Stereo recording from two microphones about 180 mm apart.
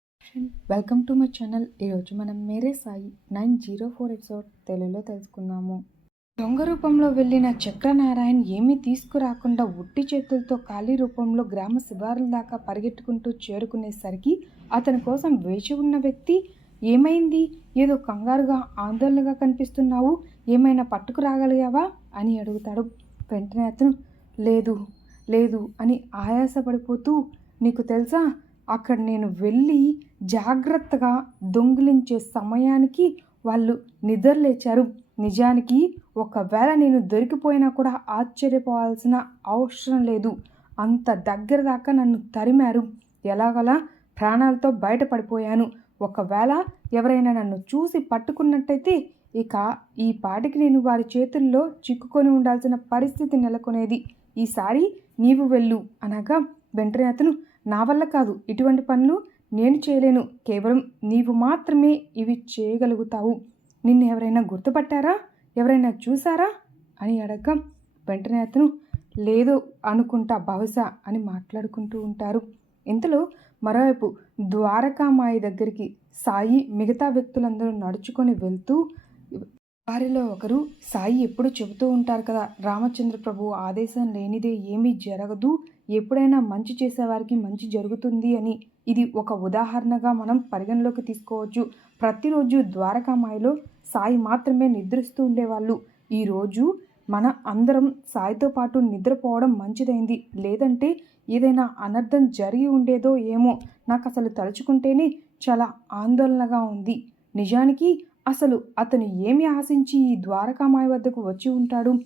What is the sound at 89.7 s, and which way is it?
A woman's voice, 10° right (ahead or behind).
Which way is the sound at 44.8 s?
10° right (ahead or behind).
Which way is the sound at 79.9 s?
10° right (ahead or behind).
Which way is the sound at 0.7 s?
10° right (ahead or behind).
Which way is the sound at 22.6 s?
10° right (ahead or behind).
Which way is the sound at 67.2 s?
10° right (ahead or behind).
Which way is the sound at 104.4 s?
10° right (ahead or behind).